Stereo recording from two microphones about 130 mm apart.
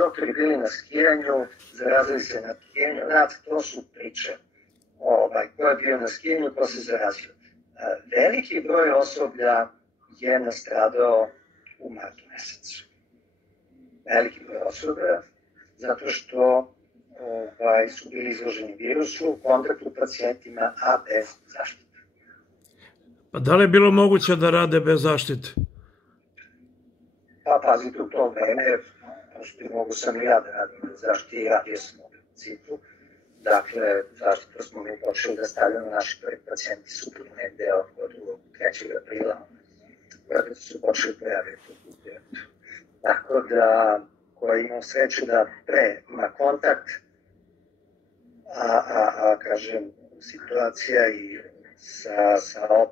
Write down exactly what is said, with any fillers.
doktori bili na skijanju, zarazili se na skijanju, znate, to su priče. Ovaj, ko je bio na skijanju, ko se zarazio. Veliki broj osoblja je nastradao u martu mesecu. Veliki broj osoblja, zato što ovaj, su bili izloženi virusu, kontaktu pacijentima, a bez zaštite. Pa da li je bilo moguće da rade bez zaštite? Pa pazite, u to vreme, pošto mogu sam i ja da radim bez zaštite i radio sam u principu. Dakle, zaštita smo mi počeli da stavljamo, naši prvi pacijenti su bili negde od trećeg aprila, kada su počeli pojaviti u fakultetu. Tako da, ko je imao sreću da pre ima kontakt, a, a, a kažem, situacija i sa, sa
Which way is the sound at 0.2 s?
35° left (ahead or behind).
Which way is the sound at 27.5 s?
50° left (ahead or behind).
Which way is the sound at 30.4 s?
40° left (ahead or behind).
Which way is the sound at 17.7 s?
50° left (ahead or behind).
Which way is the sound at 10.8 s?
45° left (ahead or behind).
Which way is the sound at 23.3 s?
10° left (ahead or behind).